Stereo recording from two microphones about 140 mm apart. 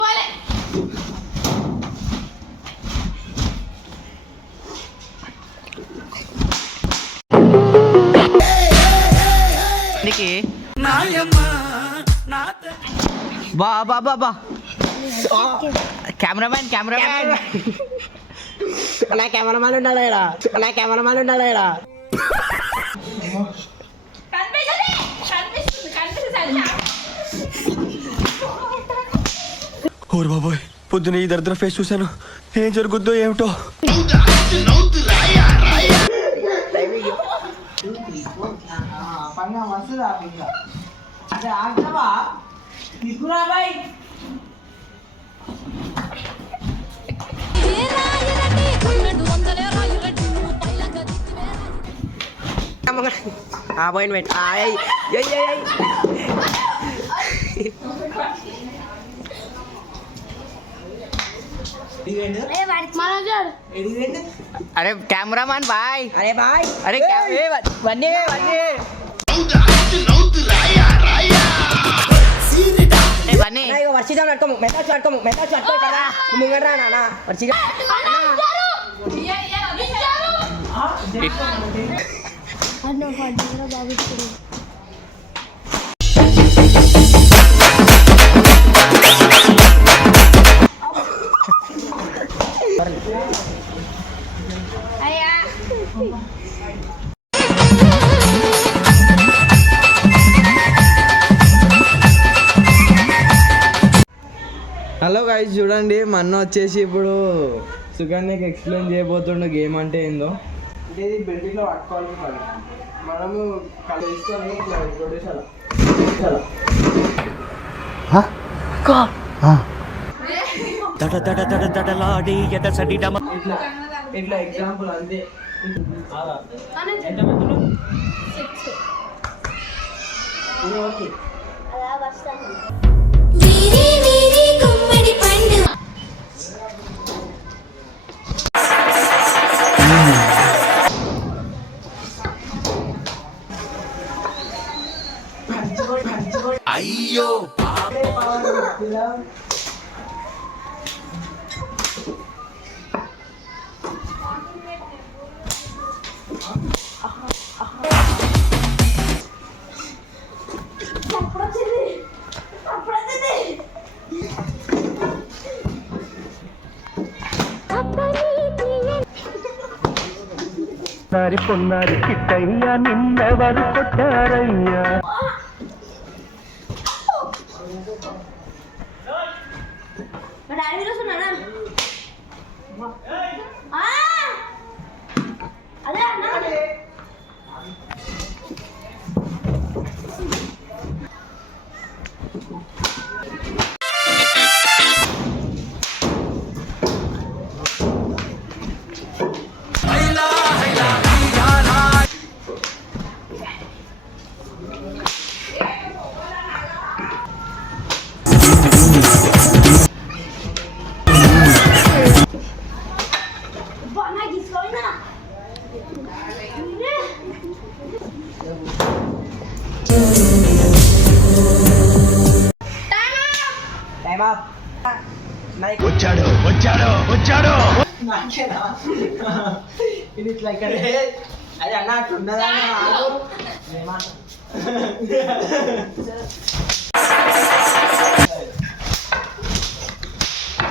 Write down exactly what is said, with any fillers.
బా బా బా బా కెమెరామ్యాన్ కెమెరామ్యాన్ నా కెమెరామ్యాన్ ఉండాలి ఇలా నా కెమెరామ్యాన్ ఉండాలి ఇలా ఓర్ బాబోయ్ పొద్దున ఈ దరిద్ర ఫేస్ చూశాను ఏం జరుగుద్దో ఏమిటో అపాయింట్మెంట్ अरे कैमरामैन भाई अरे भाई अरे बने बने बने वर्षिजा नटको मेटा नटको मेटा नटको కదా ముంగరా నానా वर्षिजा అన్న ఫాదర్ బాబు చూడు అయ్యా హలో గైస్ చూడండి మన్న వచ్చేసి ఇప్పుడు సుకన్యకి ఎక్స్ప్లెయిన్ చేయబోతుండే గేమ్ అంటే ఏందో అంటే ఇది బెల్ట్లో పట్టుకోవాలి మనము కలిసుకొని ఇట్లా కొట్టేసాల దడ దడ దడ దడలాడి ఎదసడి డమ ఇట్లా ఇట్లా ఎగ్జాంపుల్ అంతే ఆరా ఎంత మందులు సిక్స్ ఇది ఓకే అలా వస్తాను వీరి వీరి గుమ్మడి పండు అయ్యో నారి పొన్నారి కిట్టయ్యా నిన్నెవరు కొట్టారయ్యా వచ్చాడు వచ్చాడు వచ్చాడు ఇది ఇట్లా ఇక్కడ అది అన్నట్టు ఉండదా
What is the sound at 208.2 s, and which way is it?
Music, centre (ahead or behind).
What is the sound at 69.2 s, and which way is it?
Music, centre (ahead or behind).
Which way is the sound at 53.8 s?
35° left (ahead or behind).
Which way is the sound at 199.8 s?
Centre (ahead or behind).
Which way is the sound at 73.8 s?
70° right (ahead or behind).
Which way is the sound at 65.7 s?
25° left (ahead or behind).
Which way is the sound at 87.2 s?
Centre (ahead or behind).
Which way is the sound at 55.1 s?
15° left (ahead or behind).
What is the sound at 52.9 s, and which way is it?
Dog, 45° left (ahead or behind).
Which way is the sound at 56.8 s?
20° left (ahead or behind).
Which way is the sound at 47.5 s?
Centre (ahead or behind).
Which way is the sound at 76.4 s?
70° right (ahead or behind).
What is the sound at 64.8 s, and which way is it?
Speech, 20° left (ahead or behind).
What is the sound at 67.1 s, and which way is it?
Speech, 25° left (ahead or behind).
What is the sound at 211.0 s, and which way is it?
Music, centre (ahead or behind).